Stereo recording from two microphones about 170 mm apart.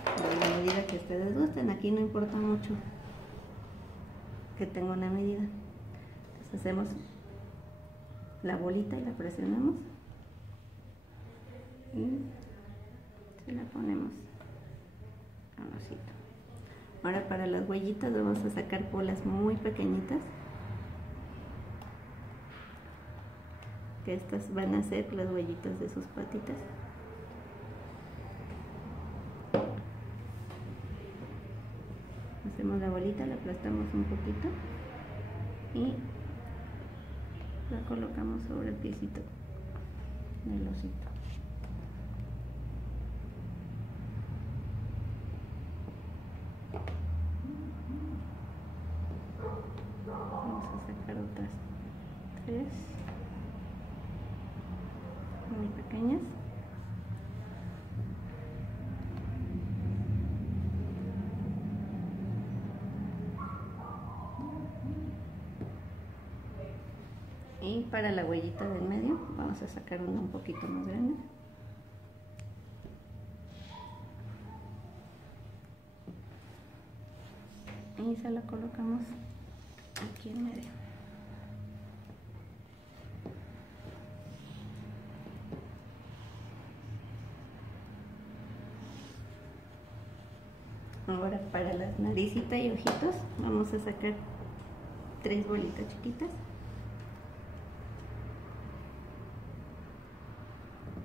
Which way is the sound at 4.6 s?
15° left (ahead or behind).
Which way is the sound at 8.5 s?
15° left (ahead or behind).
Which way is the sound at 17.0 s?
25° left (ahead or behind).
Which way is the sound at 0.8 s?
20° left (ahead or behind).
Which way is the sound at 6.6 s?
15° left (ahead or behind).